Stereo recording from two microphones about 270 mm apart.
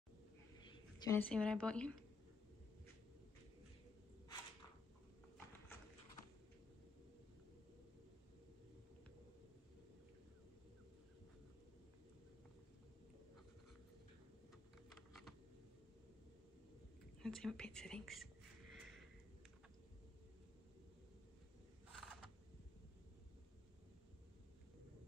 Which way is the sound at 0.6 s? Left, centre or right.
Centre.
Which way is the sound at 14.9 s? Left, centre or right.
Centre.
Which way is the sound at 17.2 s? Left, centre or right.
Centre.